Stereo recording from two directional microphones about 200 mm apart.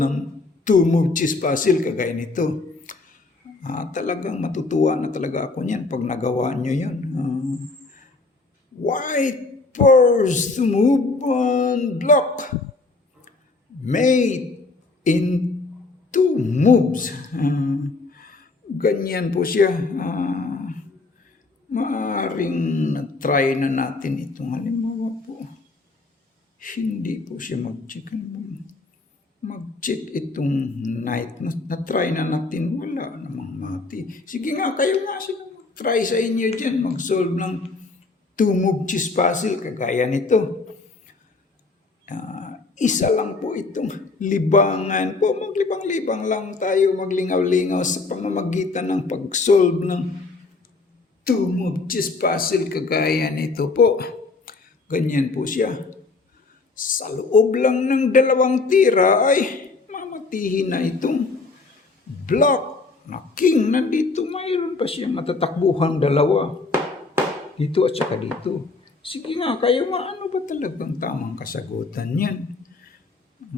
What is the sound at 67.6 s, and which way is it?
Speech, 30° left (ahead or behind).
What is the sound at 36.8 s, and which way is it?
A man's voice, 40° left (ahead or behind).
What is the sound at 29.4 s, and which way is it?
A man's voice, 40° left (ahead or behind).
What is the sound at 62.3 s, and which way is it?
A woman's voice, 40° left (ahead or behind).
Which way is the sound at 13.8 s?
40° left (ahead or behind).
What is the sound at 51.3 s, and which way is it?
A man's voice, 50° left (ahead or behind).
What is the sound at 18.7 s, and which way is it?
Speech, 45° left (ahead or behind).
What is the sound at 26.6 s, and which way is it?
Speech, 40° left (ahead or behind).